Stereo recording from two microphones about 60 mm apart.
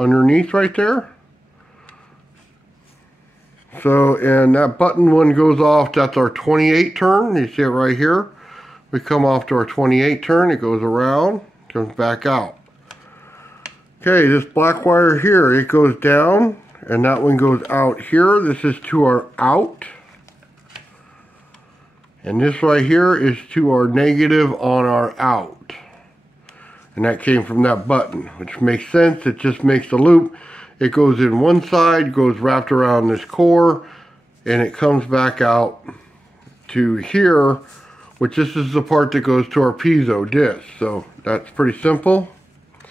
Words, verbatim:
underneath right there. So, and that button one goes off, that's our twenty-eight turn. You see it right here. We come off to our twenty-eight turn, it goes around, comes back out. Okay, this black wire here, it goes down, and that one goes out here. This is to our out. And this right here is to our negative on our out. And that came from that button, which makes sense. It just makes the loop. It goes in one side, goes wrapped around this core, and it comes back out to here, which this is the part that goes to our piezo disc. So that's pretty simple.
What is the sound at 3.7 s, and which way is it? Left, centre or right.
Speech, left.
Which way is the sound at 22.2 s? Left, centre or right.
Centre.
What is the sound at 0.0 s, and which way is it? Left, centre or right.
Speech, centre.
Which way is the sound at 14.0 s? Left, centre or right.
Left.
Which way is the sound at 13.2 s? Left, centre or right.
Left.